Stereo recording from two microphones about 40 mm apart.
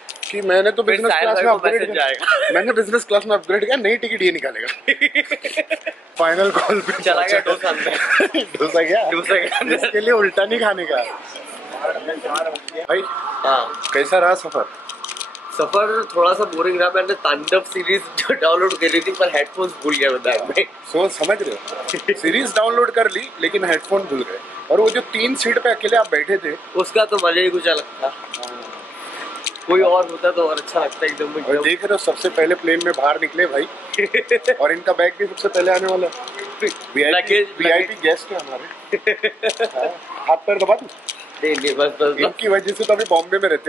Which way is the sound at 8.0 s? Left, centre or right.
Centre.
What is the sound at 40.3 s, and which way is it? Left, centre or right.
Speech, right.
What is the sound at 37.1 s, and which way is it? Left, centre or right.
A man's voice, left.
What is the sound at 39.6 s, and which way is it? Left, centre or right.
Speech, centre.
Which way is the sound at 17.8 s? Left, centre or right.
Left.